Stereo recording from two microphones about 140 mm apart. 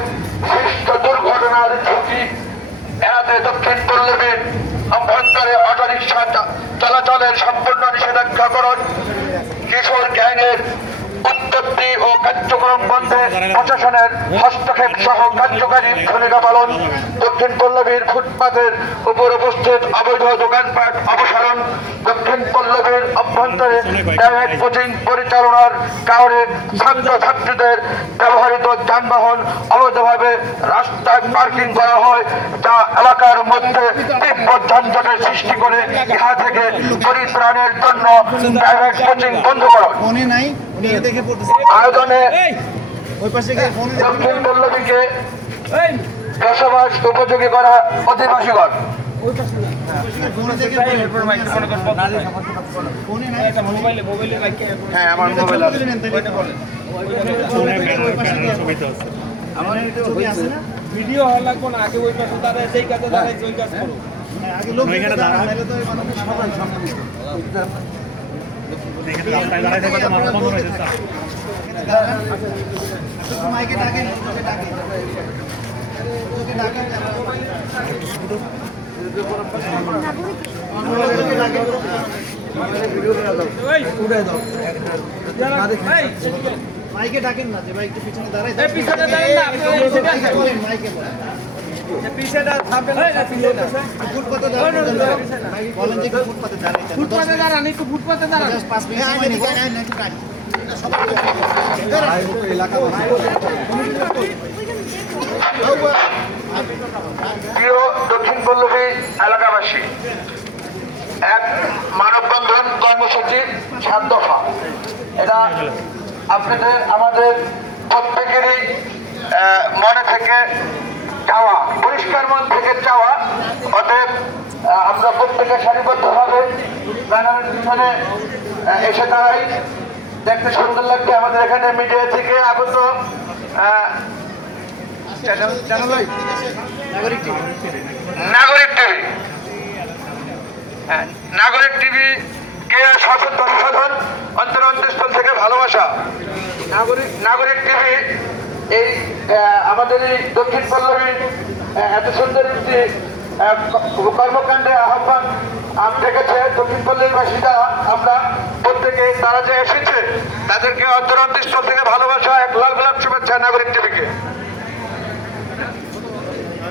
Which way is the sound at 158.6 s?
25° right (ahead or behind).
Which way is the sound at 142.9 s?
15° right (ahead or behind).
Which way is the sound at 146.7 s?
25° right (ahead or behind).